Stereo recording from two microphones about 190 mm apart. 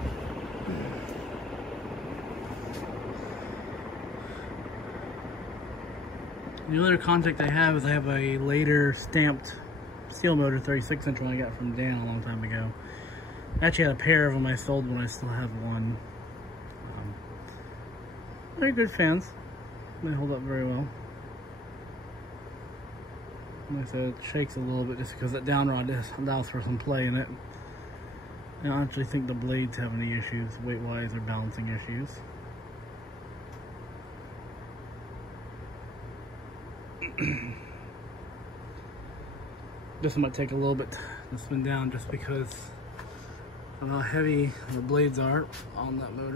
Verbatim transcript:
The other contact I have is I have a later stamped steel motor, thirty-six inch one I got from Dan a long time ago. I actually had a pair of them I sold when I still have one. Um, they're good fans. They hold up very well. Like I said, it shakes a little bit just because that down rod is, allows for some play in it. I don't actually think the blades have any issues, weight-wise or balancing issues. This might take a little bit to spin down just because of how heavy the blades are on that motor.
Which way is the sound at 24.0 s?
20° right (ahead or behind).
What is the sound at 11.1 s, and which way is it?
Speech, 25° right (ahead or behind).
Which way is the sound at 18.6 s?
15° left (ahead or behind).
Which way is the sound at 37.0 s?
30° right (ahead or behind).